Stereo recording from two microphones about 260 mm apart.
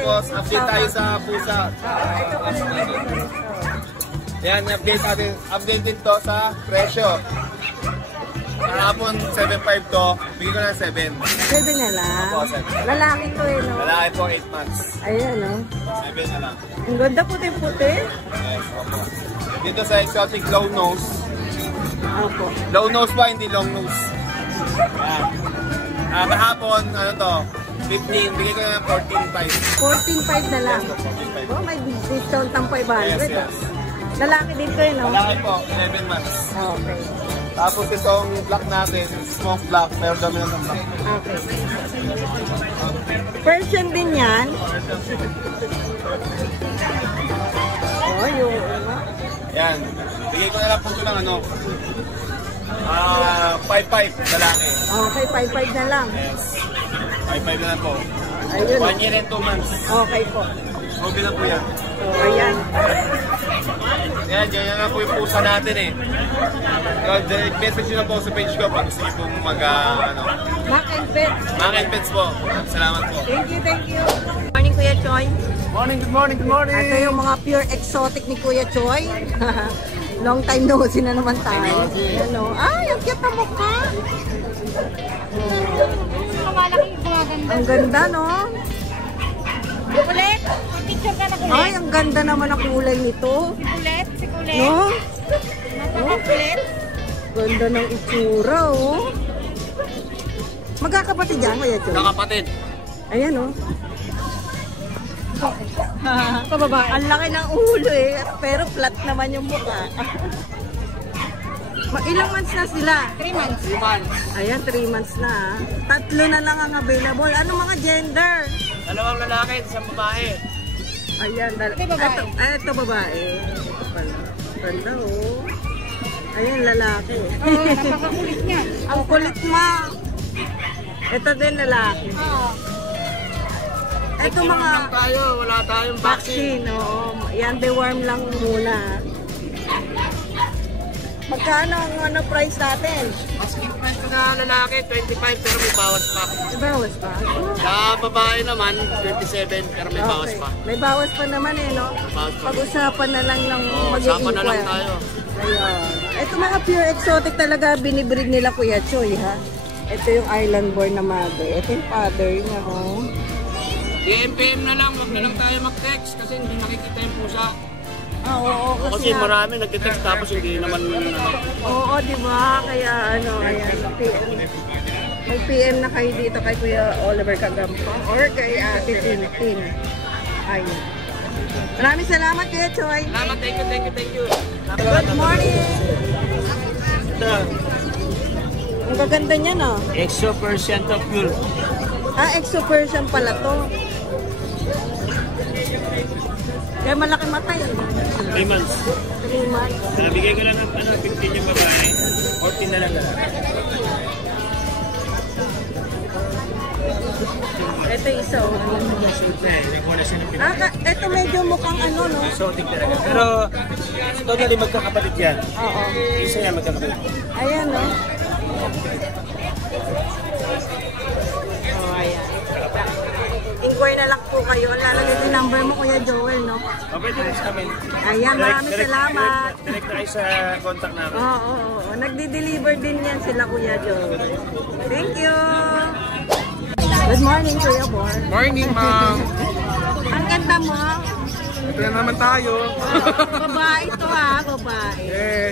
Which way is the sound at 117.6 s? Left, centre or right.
Centre.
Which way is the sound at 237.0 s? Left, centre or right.
Left.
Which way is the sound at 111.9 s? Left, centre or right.
Centre.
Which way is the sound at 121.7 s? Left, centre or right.
Right.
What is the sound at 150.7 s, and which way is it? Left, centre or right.
Speech, centre.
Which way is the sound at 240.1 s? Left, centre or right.
Centre.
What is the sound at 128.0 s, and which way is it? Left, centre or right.
Speech, right.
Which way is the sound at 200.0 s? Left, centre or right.
Left.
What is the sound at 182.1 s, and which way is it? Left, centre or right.
Speech, centre.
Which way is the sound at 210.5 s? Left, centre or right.
Centre.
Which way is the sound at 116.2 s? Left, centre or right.
Left.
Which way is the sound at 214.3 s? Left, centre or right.
Centre.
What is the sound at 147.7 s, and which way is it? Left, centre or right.
Speech, centre.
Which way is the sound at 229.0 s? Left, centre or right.
Centre.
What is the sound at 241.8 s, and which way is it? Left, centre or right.
Speech, centre.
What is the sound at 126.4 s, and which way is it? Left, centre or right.
Speech, left.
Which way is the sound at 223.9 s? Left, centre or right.
Centre.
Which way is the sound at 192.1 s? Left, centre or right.
Centre.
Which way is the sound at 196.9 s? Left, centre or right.
Centre.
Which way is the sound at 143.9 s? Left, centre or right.
Centre.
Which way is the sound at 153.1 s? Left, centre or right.
Centre.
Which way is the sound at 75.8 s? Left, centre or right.
Centre.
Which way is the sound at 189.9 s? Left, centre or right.
Centre.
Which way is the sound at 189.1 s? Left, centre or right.
Centre.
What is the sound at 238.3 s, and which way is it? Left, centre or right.
Speech, centre.